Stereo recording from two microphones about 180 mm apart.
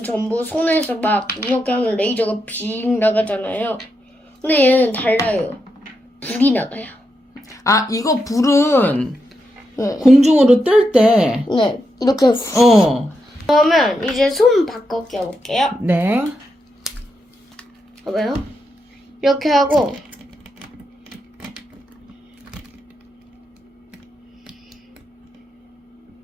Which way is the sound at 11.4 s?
25° left (ahead or behind).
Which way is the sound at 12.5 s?
Centre (ahead or behind).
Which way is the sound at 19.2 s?
Centre (ahead or behind).